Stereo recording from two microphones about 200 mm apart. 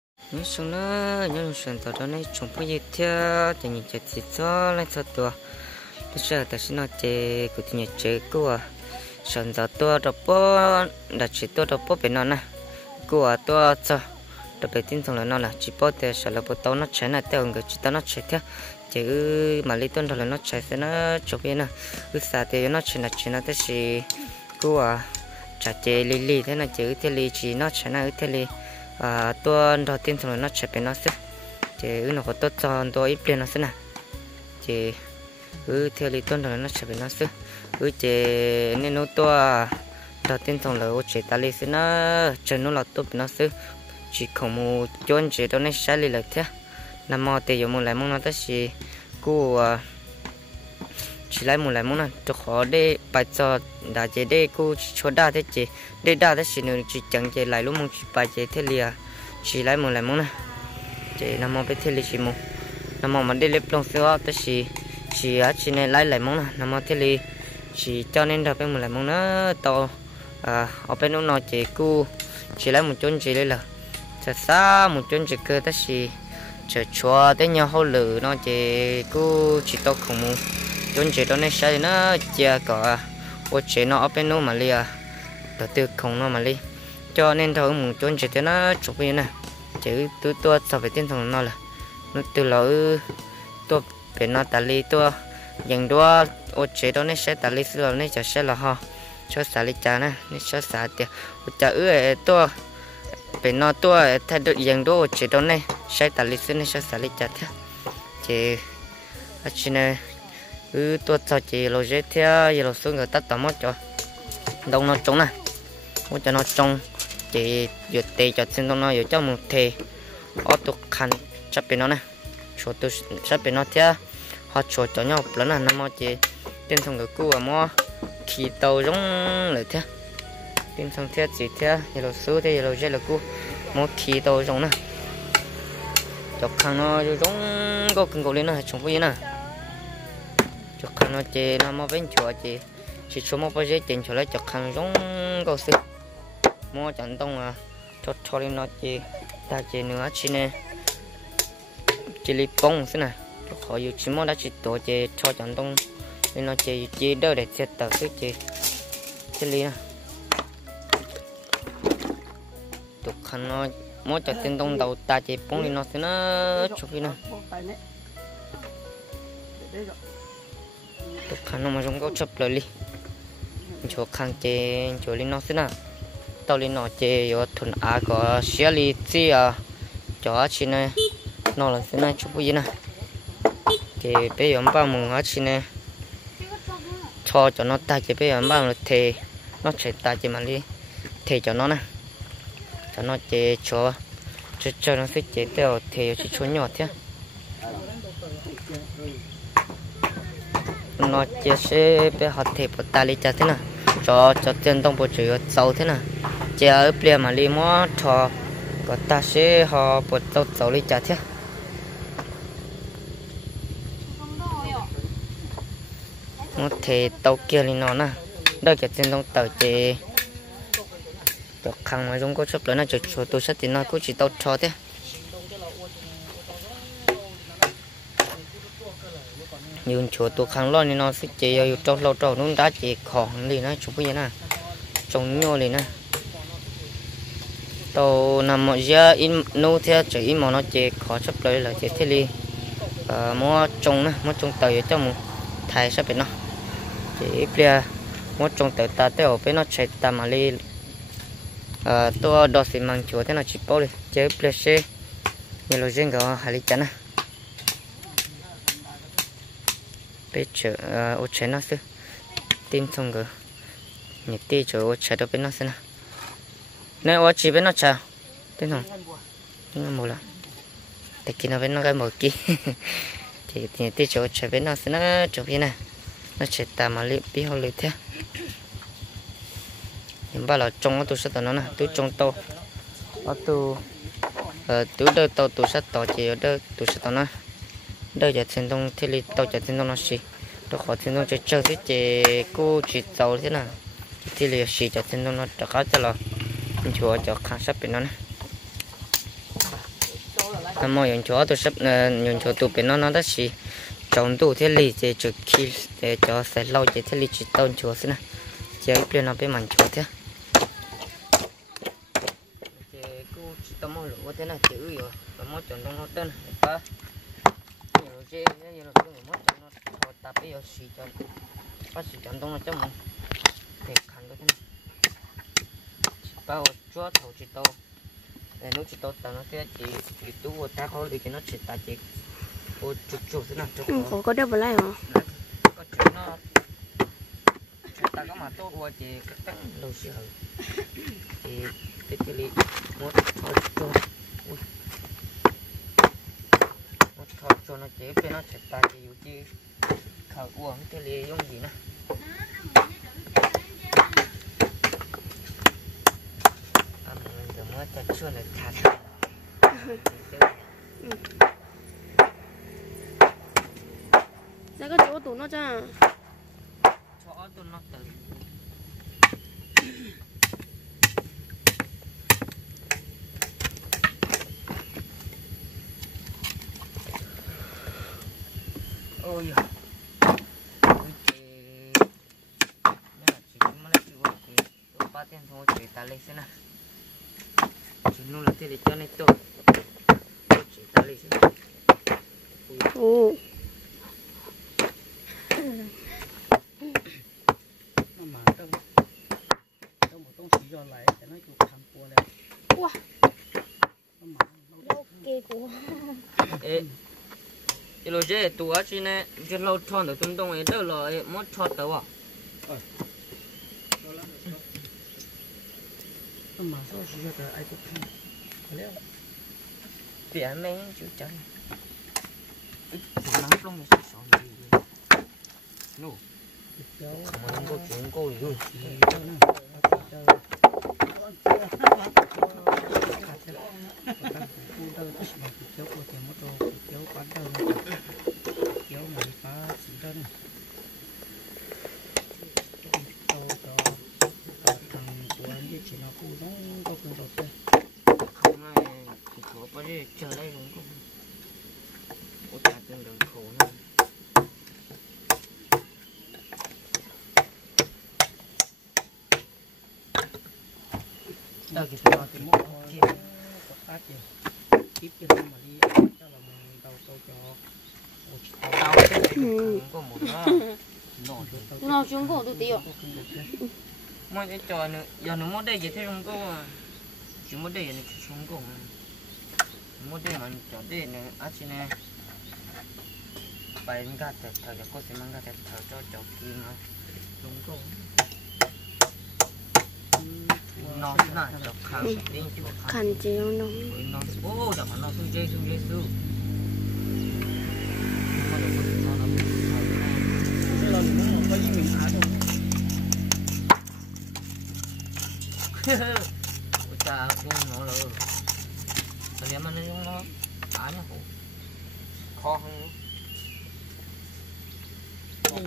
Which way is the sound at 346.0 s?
60° right (ahead or behind).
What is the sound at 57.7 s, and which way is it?
Speech, 10° right (ahead or behind).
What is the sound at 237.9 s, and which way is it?
Speech, 5° right (ahead or behind).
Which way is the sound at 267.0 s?
10° right (ahead or behind).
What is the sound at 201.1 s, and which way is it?
Speech, 10° right (ahead or behind).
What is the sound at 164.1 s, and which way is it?
Speech, 5° right (ahead or behind).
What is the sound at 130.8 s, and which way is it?
Music, 10° right (ahead or behind).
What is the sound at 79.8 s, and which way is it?
Speech, centre (ahead or behind).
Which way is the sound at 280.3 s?
Centre (ahead or behind).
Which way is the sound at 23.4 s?
5° left (ahead or behind).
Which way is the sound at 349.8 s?
60° right (ahead or behind).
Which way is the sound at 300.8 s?
5° right (ahead or behind).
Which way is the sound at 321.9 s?
5° right (ahead or behind).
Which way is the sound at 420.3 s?
10° right (ahead or behind).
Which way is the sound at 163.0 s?
Centre (ahead or behind).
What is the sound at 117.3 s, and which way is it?
Speech, centre (ahead or behind).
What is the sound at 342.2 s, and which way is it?
Speech, centre (ahead or behind).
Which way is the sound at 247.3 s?
5° right (ahead or behind).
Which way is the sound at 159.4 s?
5° right (ahead or behind).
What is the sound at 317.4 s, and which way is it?
Chop, centre (ahead or behind).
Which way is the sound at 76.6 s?
5° left (ahead or behind).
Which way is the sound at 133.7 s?
Centre (ahead or behind).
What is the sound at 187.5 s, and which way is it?
Speech, centre (ahead or behind).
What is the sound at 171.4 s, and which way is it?
Speech, centre (ahead or behind).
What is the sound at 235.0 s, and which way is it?
Speech, centre (ahead or behind).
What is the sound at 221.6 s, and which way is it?
Speech, 10° right (ahead or behind).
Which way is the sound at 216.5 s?
Centre (ahead or behind).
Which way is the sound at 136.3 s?
10° right (ahead or behind).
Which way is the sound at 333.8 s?
10° left (ahead or behind).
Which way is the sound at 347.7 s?
5° right (ahead or behind).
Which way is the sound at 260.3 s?
5° right (ahead or behind).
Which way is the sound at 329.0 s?
10° right (ahead or behind).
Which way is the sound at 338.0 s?
10° right (ahead or behind).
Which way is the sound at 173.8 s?
Centre (ahead or behind).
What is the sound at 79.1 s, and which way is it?
Speech, 15° left (ahead or behind).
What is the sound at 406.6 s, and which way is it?
Speech, 10° right (ahead or behind).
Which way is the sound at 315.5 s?
Centre (ahead or behind).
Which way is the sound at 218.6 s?
10° right (ahead or behind).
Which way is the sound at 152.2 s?
5° right (ahead or behind).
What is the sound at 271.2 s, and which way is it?
Speech, centre (ahead or behind).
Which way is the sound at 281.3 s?
Centre (ahead or behind).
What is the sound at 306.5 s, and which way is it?
Speech, 10° left (ahead or behind).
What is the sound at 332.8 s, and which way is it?
Speech, centre (ahead or behind).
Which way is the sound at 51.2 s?
5° left (ahead or behind).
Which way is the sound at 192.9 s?
5° right (ahead or behind).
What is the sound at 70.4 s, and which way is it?
Speech, 5° left (ahead or behind).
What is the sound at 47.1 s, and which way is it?
Speech, 5° left (ahead or behind).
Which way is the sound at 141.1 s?
5° right (ahead or behind).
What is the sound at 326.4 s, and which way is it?
Speech, 10° right (ahead or behind).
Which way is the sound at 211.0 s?
15° right (ahead or behind).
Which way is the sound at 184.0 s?
5° right (ahead or behind).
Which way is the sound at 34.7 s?
5° left (ahead or behind).